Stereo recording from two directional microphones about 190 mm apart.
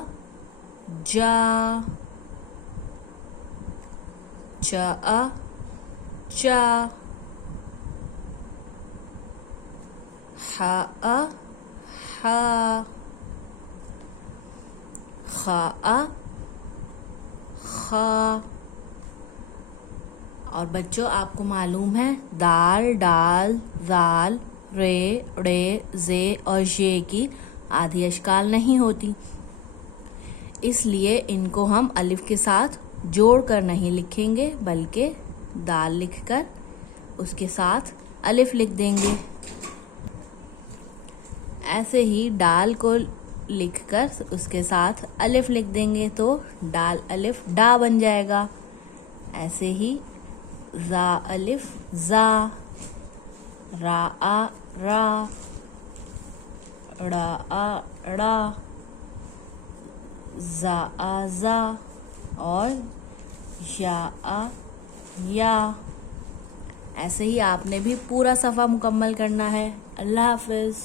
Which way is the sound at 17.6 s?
45° left (ahead or behind).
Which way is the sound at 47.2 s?
40° left (ahead or behind).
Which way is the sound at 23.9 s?
45° left (ahead or behind).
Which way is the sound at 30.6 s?
45° left (ahead or behind).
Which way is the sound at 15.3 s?
40° left (ahead or behind).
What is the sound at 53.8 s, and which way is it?
A woman's voice, 35° left (ahead or behind).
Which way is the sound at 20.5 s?
40° left (ahead or behind).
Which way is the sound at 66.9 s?
40° left (ahead or behind).